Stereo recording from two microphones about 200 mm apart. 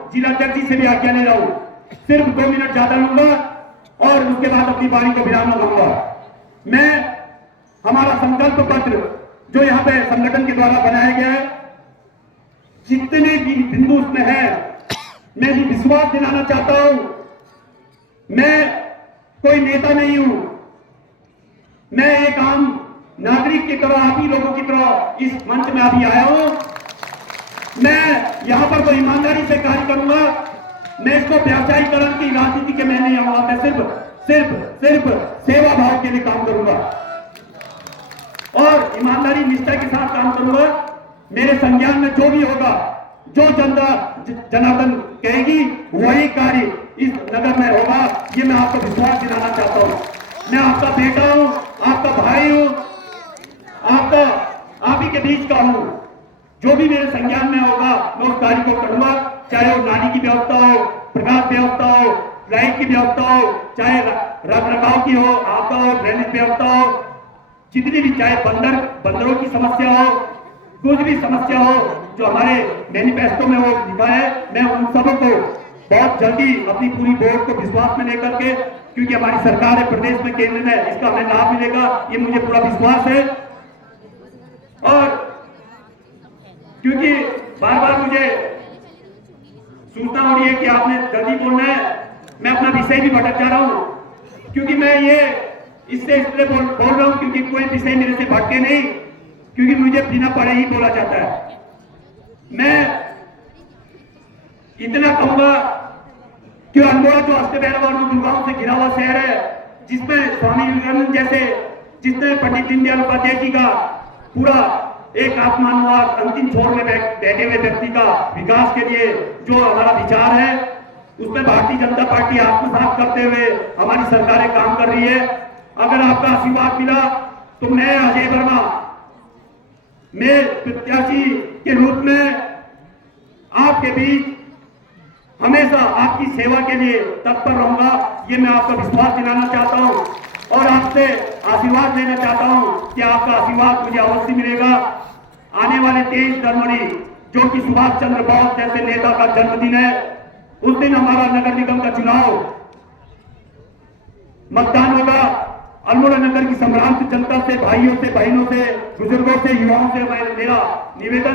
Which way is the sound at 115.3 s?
60° left (ahead or behind).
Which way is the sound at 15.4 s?
55° left (ahead or behind).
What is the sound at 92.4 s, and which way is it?
A man's voice, 55° left (ahead or behind).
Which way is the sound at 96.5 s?
60° left (ahead or behind).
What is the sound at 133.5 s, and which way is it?
A man's voice, 60° left (ahead or behind).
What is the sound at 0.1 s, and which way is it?
A man's voice, 60° left (ahead or behind).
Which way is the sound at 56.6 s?
55° left (ahead or behind).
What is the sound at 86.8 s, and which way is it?
A man's voice, 55° left (ahead or behind).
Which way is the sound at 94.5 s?
55° left (ahead or behind).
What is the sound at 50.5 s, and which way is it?
A man's voice, 60° left (ahead or behind).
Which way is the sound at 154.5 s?
60° left (ahead or behind).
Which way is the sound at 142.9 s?
60° left (ahead or behind).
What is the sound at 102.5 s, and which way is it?
A man's voice, 55° left (ahead or behind).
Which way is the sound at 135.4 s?
55° left (ahead or behind).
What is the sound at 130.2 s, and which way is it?
Speech, 60° left (ahead or behind).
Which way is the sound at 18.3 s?
55° left (ahead or behind).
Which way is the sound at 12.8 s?
55° left (ahead or behind).